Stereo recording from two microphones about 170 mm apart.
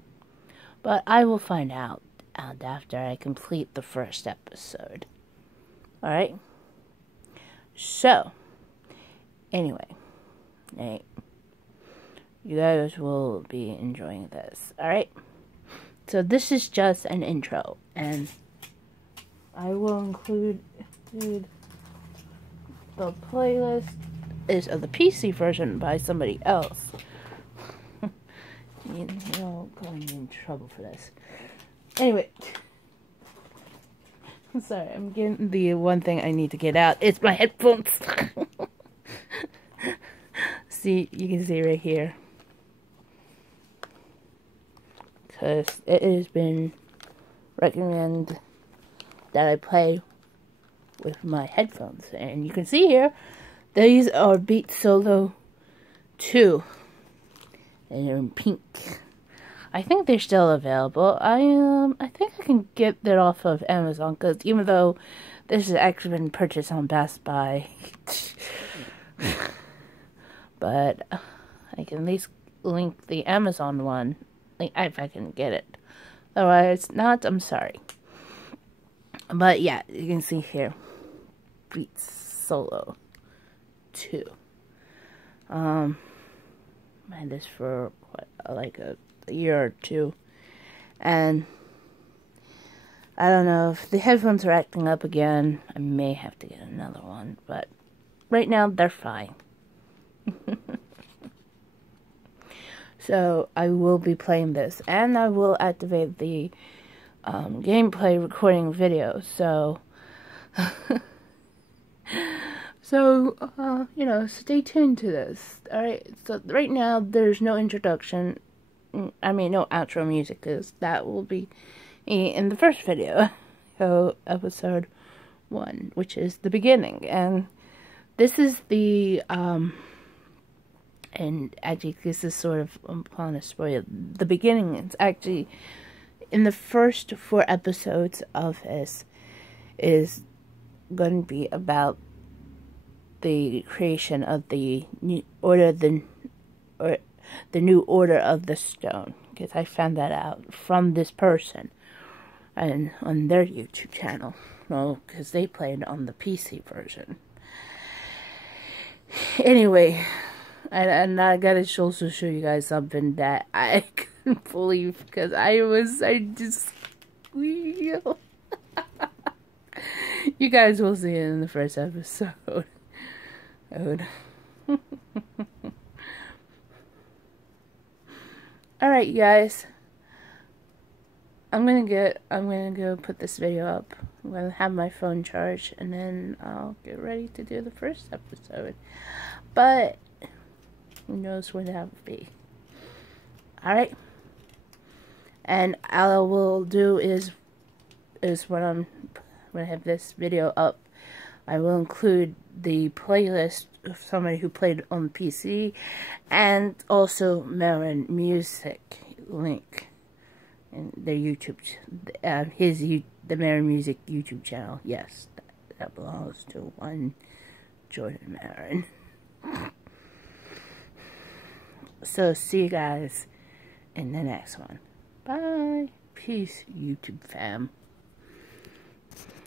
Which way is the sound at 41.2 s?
10° right (ahead or behind).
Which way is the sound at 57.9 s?
25° right (ahead or behind).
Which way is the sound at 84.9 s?
10° right (ahead or behind).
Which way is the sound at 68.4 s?
10° right (ahead or behind).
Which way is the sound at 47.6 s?
20° right (ahead or behind).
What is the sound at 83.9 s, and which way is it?
Speech, 5° right (ahead or behind).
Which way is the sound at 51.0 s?
20° right (ahead or behind).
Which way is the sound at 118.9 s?
10° right (ahead or behind).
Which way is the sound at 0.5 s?
5° right (ahead or behind).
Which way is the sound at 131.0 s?
5° right (ahead or behind).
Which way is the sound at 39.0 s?
10° left (ahead or behind).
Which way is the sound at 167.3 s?
20° right (ahead or behind).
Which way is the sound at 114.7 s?
5° left (ahead or behind).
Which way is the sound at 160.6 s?
20° right (ahead or behind).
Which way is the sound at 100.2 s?
10° right (ahead or behind).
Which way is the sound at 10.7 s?
10° right (ahead or behind).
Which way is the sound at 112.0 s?
10° right (ahead or behind).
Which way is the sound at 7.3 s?
10° right (ahead or behind).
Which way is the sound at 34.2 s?
10° left (ahead or behind).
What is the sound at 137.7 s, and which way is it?
Speech, 10° right (ahead or behind).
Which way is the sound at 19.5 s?
20° left (ahead or behind).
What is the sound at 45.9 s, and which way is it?
Speech, 15° right (ahead or behind).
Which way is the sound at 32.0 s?
20° left (ahead or behind).